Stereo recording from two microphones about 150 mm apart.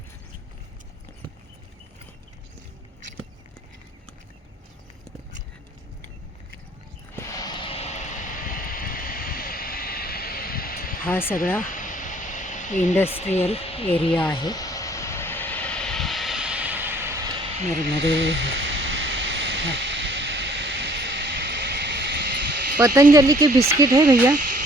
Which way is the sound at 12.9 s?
15° left (ahead or behind).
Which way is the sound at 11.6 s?
65° left (ahead or behind).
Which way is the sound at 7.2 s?
25° left (ahead or behind).